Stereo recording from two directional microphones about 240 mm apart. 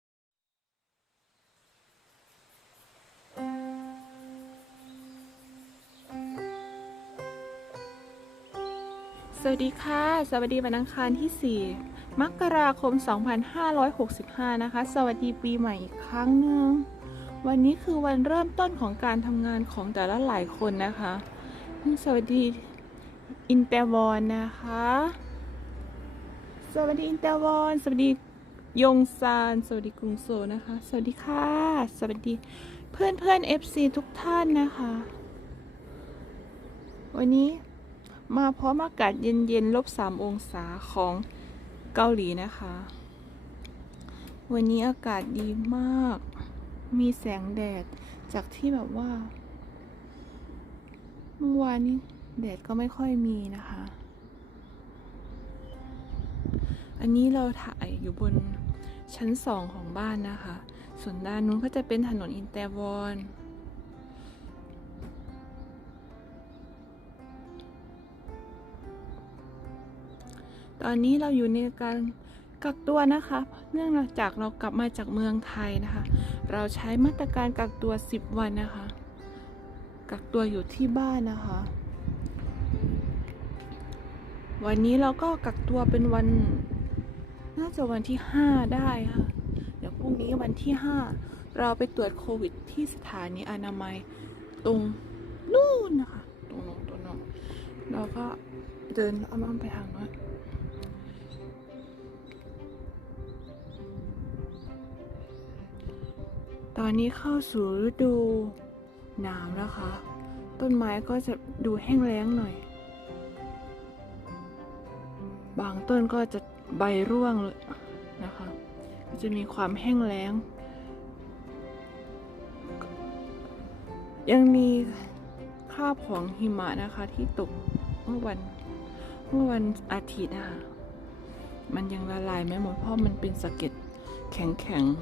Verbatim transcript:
สวัสดีค่ะสวัสดีวันอังคารที่สี่มกราคมสองพันห้าร้อยหกสิบห้านะคะสวัสดีปีใหม่อีกครั้งหนึ่งวันนี้คือวันเริ่มต้นของการทำงานของแต่ละหลายคนนะคะสวัสดีอินเตอร์วอนนะคะสวัสดีอินเตอร์วอนสวัสดียงซานสวัสดีกรุงโซลนะคะสวัสดีค่ะสวัสดีเพื่อนเพื่อน เอฟ ซี ทุกท่านนะคะวันนี้มาพร้อมอากาศเย็นๆลบสามองศาของเกาหลีนะคะวันนี้อากาศดีมากมีแสงแดดจากที่แบบว่าเมื่อวานนี้แดดก็ไม่ค่อยมีนะคะอันนี้เราถ่ายอยู่บนชั้นสองของบ้านนะคะส่วนด้านนู้นก็จะเป็นถนนอินเตอร์วอนตอนนี้เราอยู่ในการกักตัวนะคะเนื่องจากเรากลับมาจากเมืองไทยนะคะเราใช้มาตรการกักตัวสิบวันนะคะกักตัวอยู่ที่บ้านนะคะวันนี้เราก็กักตัวเป็นวันน่าจะวันที่ห้าได้ค่ะเดี๋ยวพรุ่งนี้วันที่ห้าเราไปตรวจโควิดที่สถานีอนามัยตรงนู่นนะคะตรงนู้นตรงนู้นเราก็เดินอ้อมๆไปทางนู้นตอนนี้เข้าสู่ฤดูหนาวนะคะต้นไม้ก็จะดูแห้งแล้งหน่อยบางต้นก็จะใบร่วงเลยนะคะก็จะมีความแห้งแล้งยังมีคราบของหิมะนะคะที่ตกเมื่อวันเมื่อวันอาทิตย์นะคะมันยังละลายไม่หมดเพราะมันเป็นสะเก็ดแข็งๆ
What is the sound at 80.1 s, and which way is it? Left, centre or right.
Speech, centre.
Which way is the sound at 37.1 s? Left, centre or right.
Centre.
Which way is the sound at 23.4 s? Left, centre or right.
Centre.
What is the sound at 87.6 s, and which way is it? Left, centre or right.
A woman's voice, centre.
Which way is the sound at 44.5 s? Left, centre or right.
Centre.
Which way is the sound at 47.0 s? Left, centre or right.
Centre.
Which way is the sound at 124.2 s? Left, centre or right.
Centre.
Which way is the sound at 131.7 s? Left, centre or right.
Centre.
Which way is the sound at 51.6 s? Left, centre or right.
Centre.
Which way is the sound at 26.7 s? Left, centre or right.
Centre.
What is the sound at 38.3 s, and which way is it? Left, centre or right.
A woman's voice, centre.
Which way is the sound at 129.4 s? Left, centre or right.
Centre.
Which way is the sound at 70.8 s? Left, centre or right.
Centre.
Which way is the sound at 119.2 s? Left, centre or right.
Centre.